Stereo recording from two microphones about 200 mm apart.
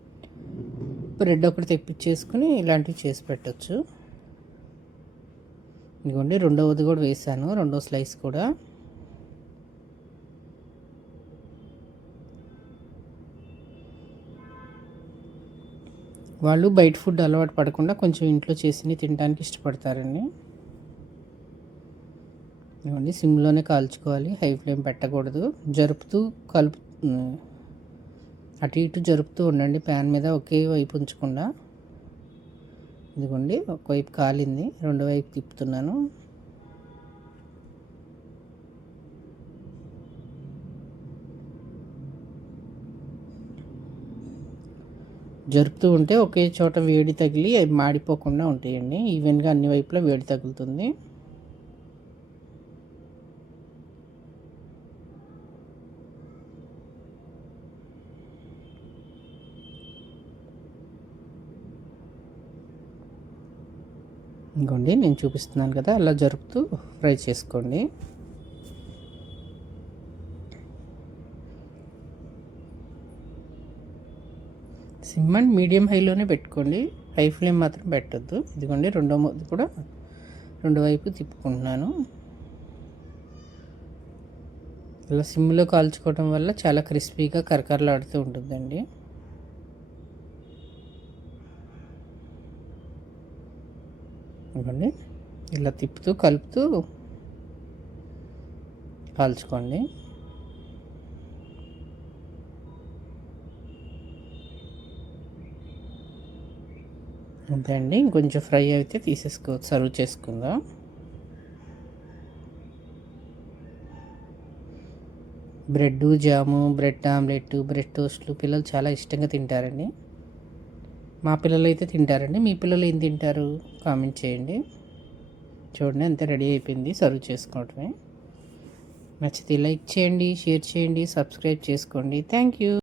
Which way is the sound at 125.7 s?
20° right (ahead or behind).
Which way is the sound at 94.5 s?
20° right (ahead or behind).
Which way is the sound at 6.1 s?
20° right (ahead or behind).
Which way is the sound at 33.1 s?
20° right (ahead or behind).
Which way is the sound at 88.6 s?
20° right (ahead or behind).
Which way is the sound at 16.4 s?
20° right (ahead or behind).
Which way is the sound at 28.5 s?
20° right (ahead or behind).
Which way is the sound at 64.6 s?
20° right (ahead or behind).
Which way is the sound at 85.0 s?
20° right (ahead or behind).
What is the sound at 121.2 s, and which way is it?
Speech, 20° right (ahead or behind).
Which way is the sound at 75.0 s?
20° right (ahead or behind).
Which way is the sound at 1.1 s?
20° right (ahead or behind).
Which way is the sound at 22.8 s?
20° right (ahead or behind).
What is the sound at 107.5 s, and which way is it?
Speech, 20° right (ahead or behind).